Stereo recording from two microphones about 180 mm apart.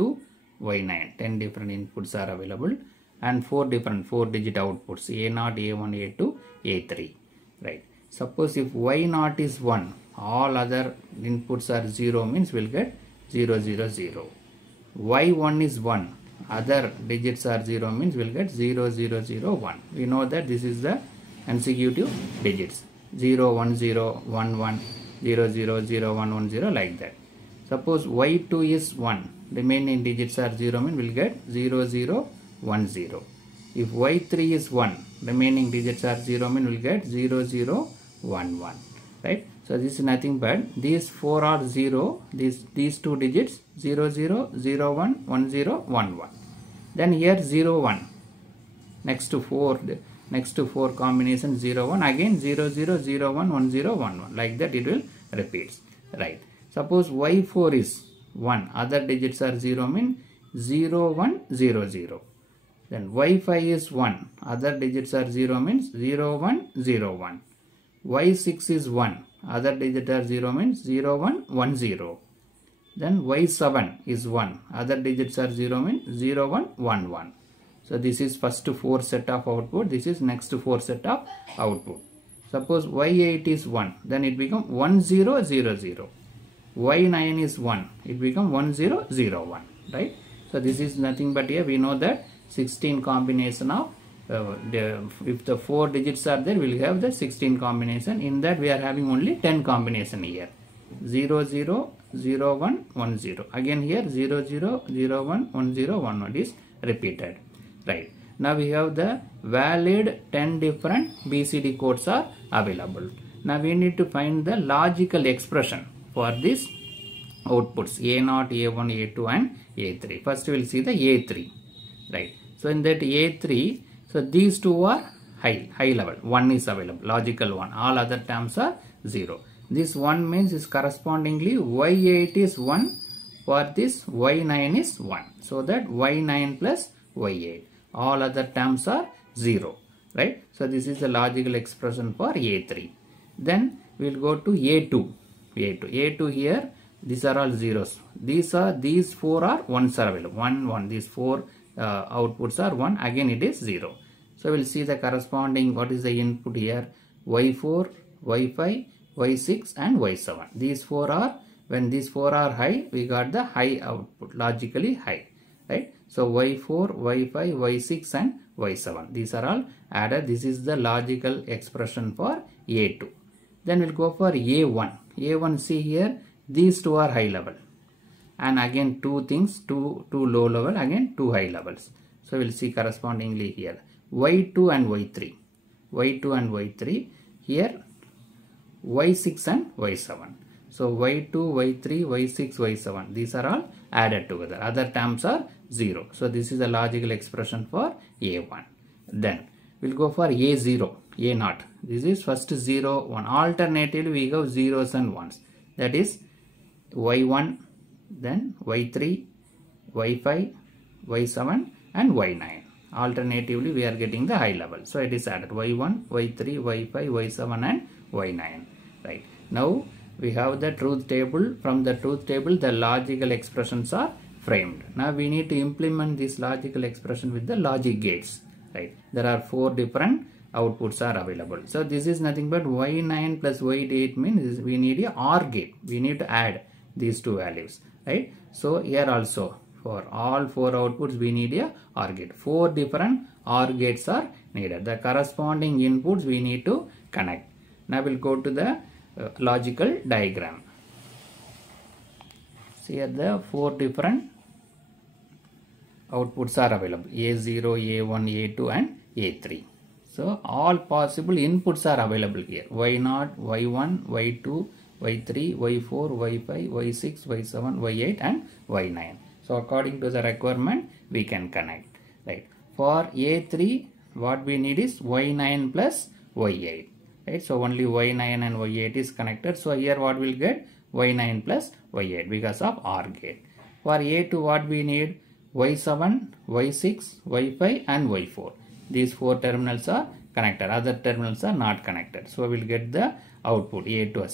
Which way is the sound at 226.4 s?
15° right (ahead or behind).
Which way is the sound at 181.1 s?
15° right (ahead or behind).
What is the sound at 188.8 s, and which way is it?
Speech, 20° right (ahead or behind).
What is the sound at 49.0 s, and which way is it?
Speech, 15° right (ahead or behind).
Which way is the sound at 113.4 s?
10° right (ahead or behind).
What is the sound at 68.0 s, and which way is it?
Speech, 15° right (ahead or behind).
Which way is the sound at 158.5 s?
20° right (ahead or behind).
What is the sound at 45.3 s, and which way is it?
Speech, 15° right (ahead or behind).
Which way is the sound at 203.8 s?
10° right (ahead or behind).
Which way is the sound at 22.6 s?
15° right (ahead or behind).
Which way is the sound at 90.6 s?
10° right (ahead or behind).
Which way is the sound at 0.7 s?
20° right (ahead or behind).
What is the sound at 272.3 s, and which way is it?
Speech, 20° right (ahead or behind).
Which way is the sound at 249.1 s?
10° right (ahead or behind).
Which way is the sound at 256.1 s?
15° right (ahead or behind).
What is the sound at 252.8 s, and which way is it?
Speech, 15° right (ahead or behind).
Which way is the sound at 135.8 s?
15° right (ahead or behind).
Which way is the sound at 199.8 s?
15° right (ahead or behind).